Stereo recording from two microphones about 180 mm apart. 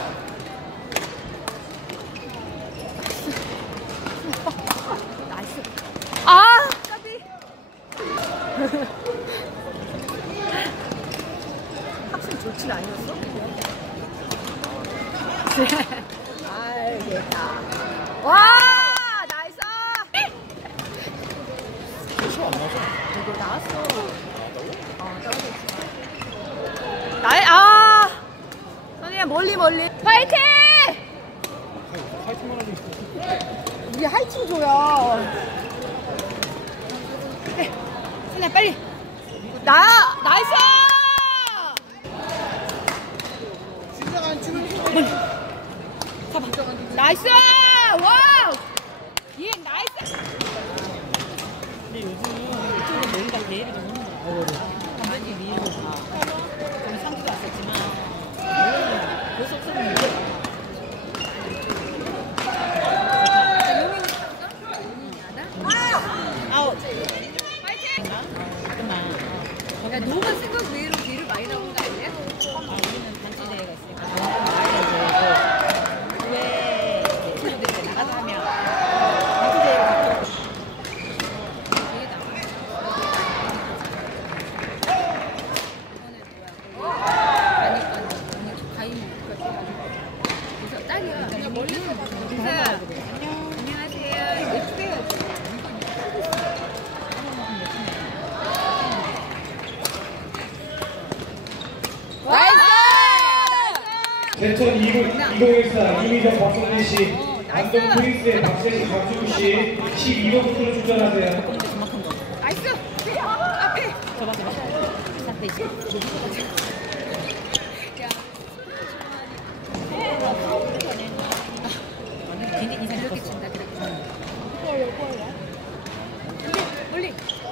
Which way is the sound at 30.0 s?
10° left (ahead or behind).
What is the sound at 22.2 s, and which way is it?
Basketball bounce, 10° right (ahead or behind).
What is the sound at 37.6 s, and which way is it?
Speech, 45° left (ahead or behind).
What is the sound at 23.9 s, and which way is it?
Speech, 45° right (ahead or behind).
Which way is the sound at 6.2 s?
10° left (ahead or behind).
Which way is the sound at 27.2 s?
Centre (ahead or behind).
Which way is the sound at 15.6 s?
10° left (ahead or behind).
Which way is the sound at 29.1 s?
15° left (ahead or behind).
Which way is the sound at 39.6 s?
15° left (ahead or behind).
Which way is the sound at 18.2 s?
15° left (ahead or behind).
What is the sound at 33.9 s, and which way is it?
Speech, 20° left (ahead or behind).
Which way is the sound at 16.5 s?
20° left (ahead or behind).